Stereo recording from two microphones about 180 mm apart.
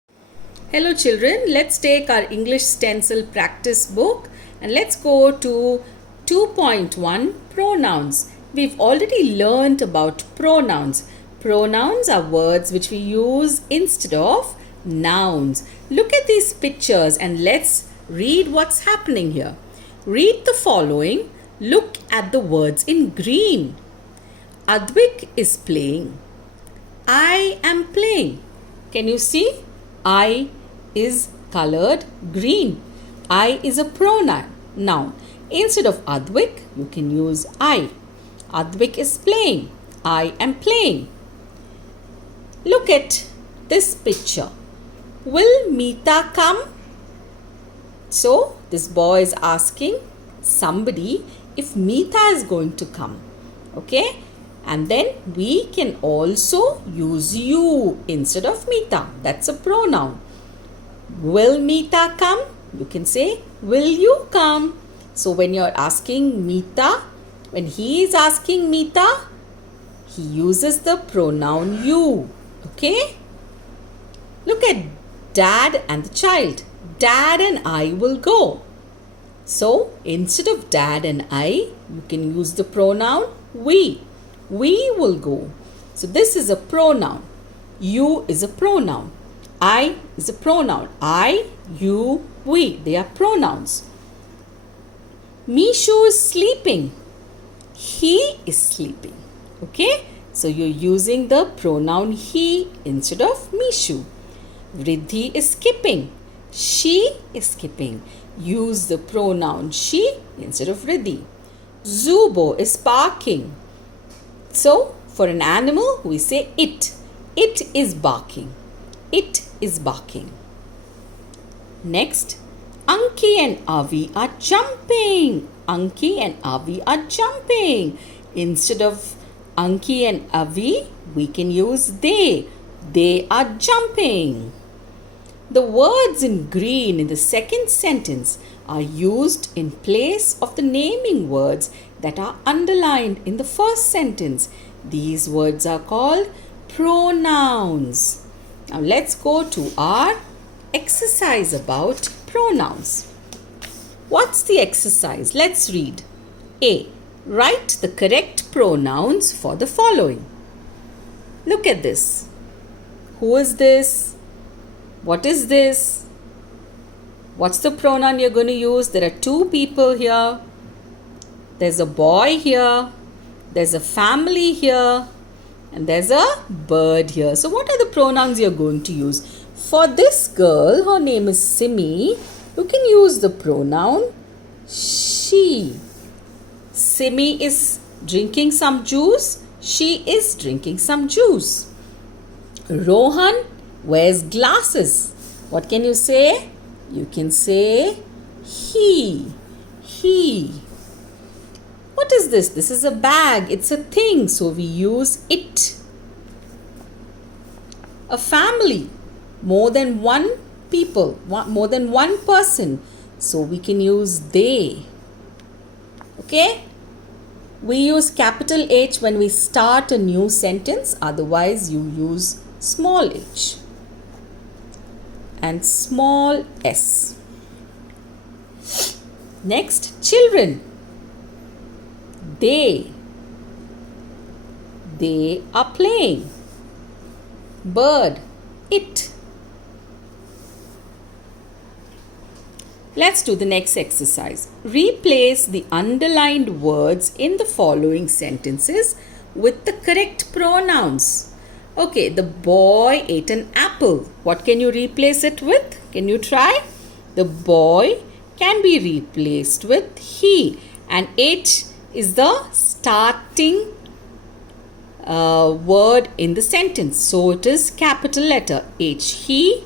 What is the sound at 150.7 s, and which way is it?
A woman's voice, 45° left (ahead or behind).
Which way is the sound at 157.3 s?
35° left (ahead or behind).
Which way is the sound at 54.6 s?
35° left (ahead or behind).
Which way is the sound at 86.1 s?
30° left (ahead or behind).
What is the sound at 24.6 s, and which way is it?
A woman's voice, 50° left (ahead or behind).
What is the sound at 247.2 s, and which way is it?
A woman's voice, 40° left (ahead or behind).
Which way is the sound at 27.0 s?
50° left (ahead or behind).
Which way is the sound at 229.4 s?
35° left (ahead or behind).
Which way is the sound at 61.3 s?
35° left (ahead or behind).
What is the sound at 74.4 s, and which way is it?
A woman's voice, 35° left (ahead or behind).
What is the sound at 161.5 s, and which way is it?
A woman's voice, 40° left (ahead or behind).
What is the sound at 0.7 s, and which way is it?
Speech, 50° left (ahead or behind).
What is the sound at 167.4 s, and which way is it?
Speech, 35° left (ahead or behind).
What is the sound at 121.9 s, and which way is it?
A woman's voice, 40° left (ahead or behind).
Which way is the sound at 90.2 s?
30° left (ahead or behind).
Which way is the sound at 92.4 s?
35° left (ahead or behind).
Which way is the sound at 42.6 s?
35° left (ahead or behind).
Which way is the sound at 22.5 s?
45° left (ahead or behind).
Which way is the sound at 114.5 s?
35° left (ahead or behind).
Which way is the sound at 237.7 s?
30° left (ahead or behind).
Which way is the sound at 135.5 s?
35° left (ahead or behind).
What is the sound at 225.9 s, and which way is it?
A woman's voice, 30° left (ahead or behind).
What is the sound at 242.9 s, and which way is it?
A woman's voice, 40° left (ahead or behind).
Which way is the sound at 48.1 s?
35° left (ahead or behind).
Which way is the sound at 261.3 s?
40° left (ahead or behind).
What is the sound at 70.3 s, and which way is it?
A woman's voice, 30° left (ahead or behind).